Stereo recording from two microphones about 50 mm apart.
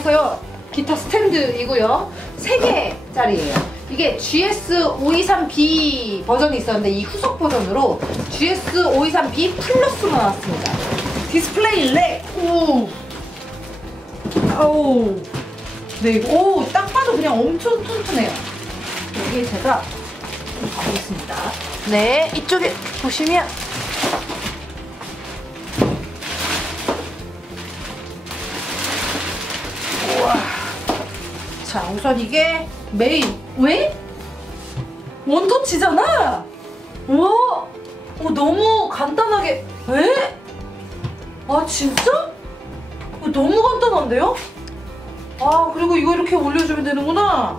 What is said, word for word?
기타 스탠드이고요. 세 개짜리예요. 이게 지에스 오이삼 비 버전이 있었는데 이 후속 버전으로 지에스 오이삼 비 플러스로 나왔습니다. 디스플레이 렉! 오! 오! 네, 오! 딱 봐도 그냥 엄청 튼튼해요. 여기 제가 가보겠습니다. 네, 이쪽에 보시면 우와. 자, 우선 이게 메인. 왜? 원터치잖아? 우와! 어, 너무 간단하게. 에? 아, 진짜? 어, 너무 간단한데요? 아, 그리고 이거 이렇게 올려주면 되는구나.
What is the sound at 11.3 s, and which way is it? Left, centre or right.
A child's voice, centre.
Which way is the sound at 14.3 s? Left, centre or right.
Centre.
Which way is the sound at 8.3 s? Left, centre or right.
Centre.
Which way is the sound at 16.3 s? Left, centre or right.
Centre.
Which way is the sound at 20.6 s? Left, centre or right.
Centre.